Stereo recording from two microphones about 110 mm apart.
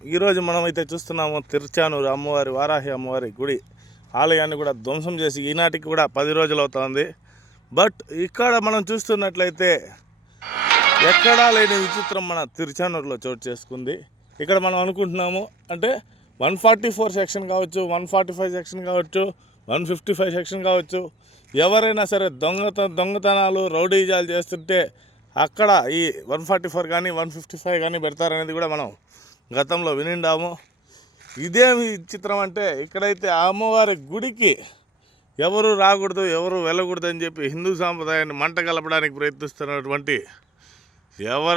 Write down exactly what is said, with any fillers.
ఈరోజు మనమైతే చూస్తున్నాము తిరుచానూరు అమ్మవారి వారాహి అమ్మవారి గుడి ఆలయాన్ని కూడా ధ్వంసం చేసి ఈనాటికి కూడా పది రోజులు అవుతుంది. బట్ ఇక్కడ మనం చూస్తున్నట్లయితే ఎక్కడా లేని విచిత్రం మన తిరుచానూరులో చోటు చేసుకుంది. ఇక్కడ మనం అనుకుంటున్నాము అంటే వన్ ఫార్టీ ఫోర్ సెక్షన్ కావచ్చు, వన్ ఫార్టీ ఫైవ్ సెక్షన్ కావచ్చు, వన్ ఫిఫ్టీ ఫైవ్ సెక్షన్ కావచ్చు, ఎవరైనా సరే దొంగత దొంగతనాలు రౌడీజాలు చేస్తుంటే అక్కడ ఈ వన్ ఫార్టీ ఫోర్ కానీ వన్ ఫిఫ్టీ ఫైవ్ కానీ పెడతారనేది కూడా మనం గతంలో వినిండాము. ఇదేమి చిత్రం అంటే ఇక్కడైతే ఆ అమ్మవారి గుడికి ఎవరు రాకూడదు, ఎవరు వెళ్ళకూడదు అని చెప్పి హిందూ సాంప్రదాయాన్ని మంట కలపడానికి ప్రయత్నిస్తున్నటువంటి ఎవరు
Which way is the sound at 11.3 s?
25° left (ahead or behind).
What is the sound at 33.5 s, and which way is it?
A man's voice, 50° left (ahead or behind).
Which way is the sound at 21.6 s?
50° left (ahead or behind).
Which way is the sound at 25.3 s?
40° left (ahead or behind).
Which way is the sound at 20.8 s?
65° left (ahead or behind).